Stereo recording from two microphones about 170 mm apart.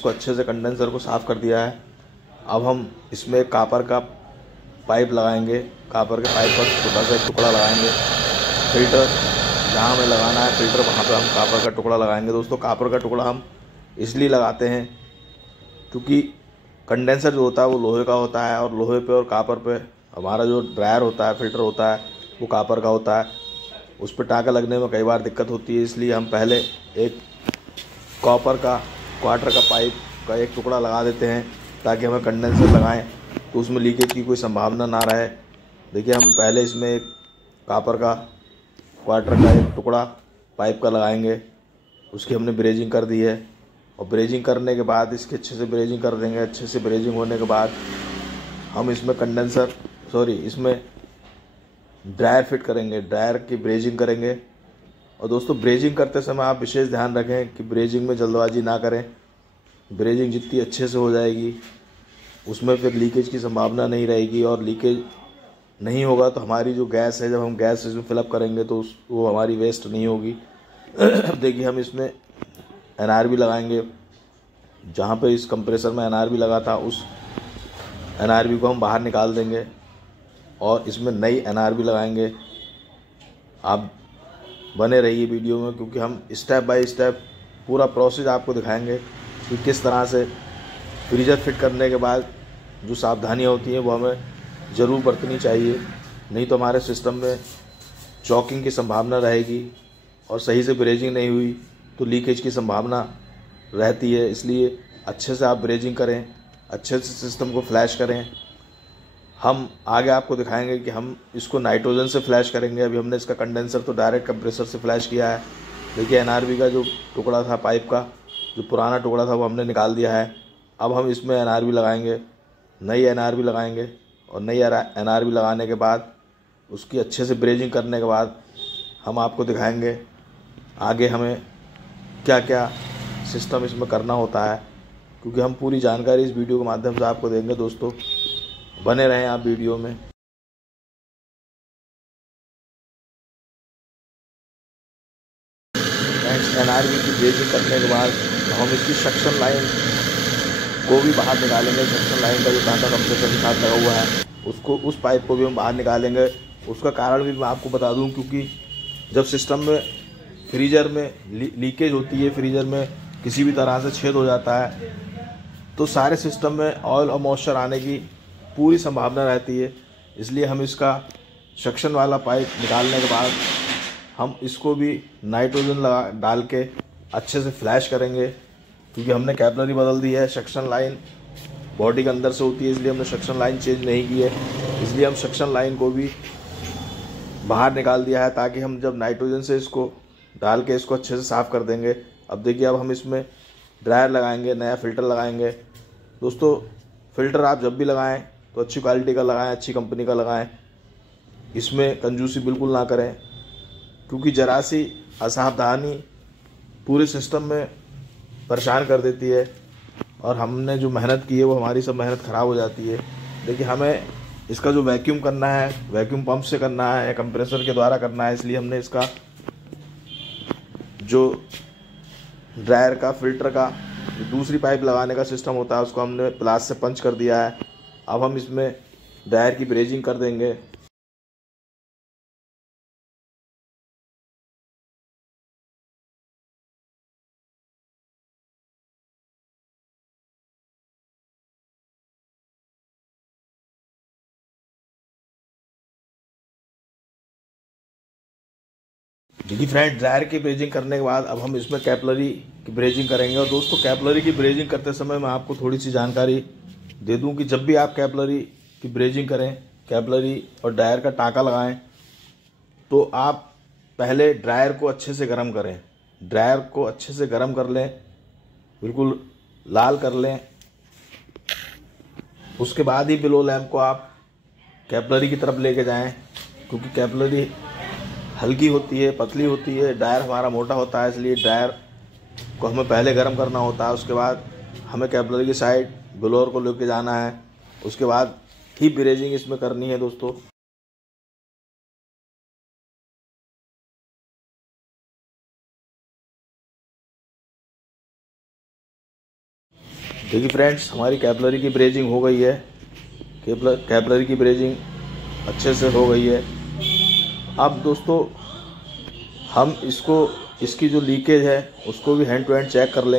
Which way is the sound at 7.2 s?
30° right (ahead or behind).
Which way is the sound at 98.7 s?
5° left (ahead or behind).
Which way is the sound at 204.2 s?
5° left (ahead or behind).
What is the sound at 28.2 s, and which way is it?
A man's voice, 5° left (ahead or behind).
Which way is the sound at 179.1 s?
10° left (ahead or behind).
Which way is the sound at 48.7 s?
10° left (ahead or behind).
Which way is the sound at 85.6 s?
20° left (ahead or behind).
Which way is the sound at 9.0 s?
30° right (ahead or behind).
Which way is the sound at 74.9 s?
5° left (ahead or behind).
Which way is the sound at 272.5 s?
10° left (ahead or behind).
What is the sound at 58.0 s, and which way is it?
Speech, 5° left (ahead or behind).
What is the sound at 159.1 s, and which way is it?
Speech, 5° left (ahead or behind).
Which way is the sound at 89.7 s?
5° left (ahead or behind).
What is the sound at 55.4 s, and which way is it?
Speech, 10° left (ahead or behind).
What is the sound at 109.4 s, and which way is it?
A man's voice, 5° left (ahead or behind).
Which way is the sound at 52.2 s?
10° left (ahead or behind).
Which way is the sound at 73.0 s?
10° left (ahead or behind).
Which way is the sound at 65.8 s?
10° left (ahead or behind).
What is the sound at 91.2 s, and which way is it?
A man's voice, 5° left (ahead or behind).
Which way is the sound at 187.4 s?
10° left (ahead or behind).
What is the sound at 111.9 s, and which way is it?
A man's voice, 5° left (ahead or behind).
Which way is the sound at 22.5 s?
5° left (ahead or behind).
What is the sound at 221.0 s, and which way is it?
Speech, 5° left (ahead or behind).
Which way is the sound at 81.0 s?
5° left (ahead or behind).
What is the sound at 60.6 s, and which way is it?
Speech, 5° left (ahead or behind).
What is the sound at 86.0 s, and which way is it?
A man's voice, 5° left (ahead or behind).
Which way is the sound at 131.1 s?
10° left (ahead or behind).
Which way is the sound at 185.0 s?
5° left (ahead or behind).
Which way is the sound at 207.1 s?
10° left (ahead or behind).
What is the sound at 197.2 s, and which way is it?
A man's voice, 5° left (ahead or behind).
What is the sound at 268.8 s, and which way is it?
Speech, 5° left (ahead or behind).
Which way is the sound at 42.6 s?
5° left (ahead or behind).